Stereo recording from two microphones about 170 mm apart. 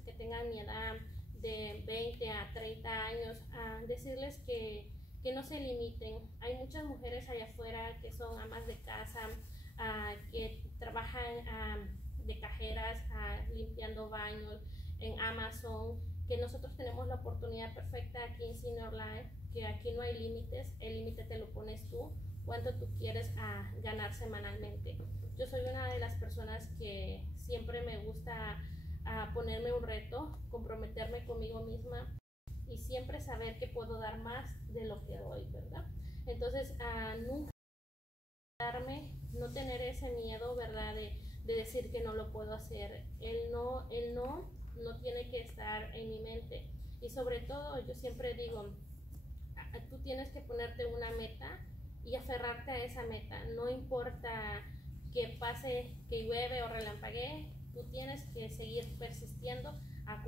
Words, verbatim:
que tengan mi edad de veinte a treinta años, a decirles que, que no se limiten. Hay muchas mujeres allá afuera que son amas de casa, uh, que trabajan uh, de cajeras, uh, limpiando baños en Amazon, que nosotros tenemos la oportunidad perfecta aquí en Senior Life, que aquí no hay límites, el límite te lo pones tú, cuánto tú quieres uh, ganar semanalmente. Yo soy una de las personas que siempre me gusta uh, ponerme un reto, comprometerme conmigo misma y siempre saber que puedo dar más de lo que doy, ¿verdad? Entonces, uh, nunca darme, no tener ese miedo, ¿verdad? De, de decir que no lo puedo hacer. El no, el no, no tiene que estar en mi mente. Y sobre todo, yo siempre digo, tú tienes que ponerte una meta y aferrarte a esa meta. No importa que pase, que llueve o relampaguee, tú tienes que seguir persistiendo a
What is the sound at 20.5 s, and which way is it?
A woman's voice, 20° left (ahead or behind).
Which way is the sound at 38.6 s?
20° left (ahead or behind).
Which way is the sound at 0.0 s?
20° left (ahead or behind).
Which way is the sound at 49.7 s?
20° left (ahead or behind).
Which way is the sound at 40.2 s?
20° left (ahead or behind).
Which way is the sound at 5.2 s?
20° left (ahead or behind).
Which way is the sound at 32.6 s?
20° left (ahead or behind).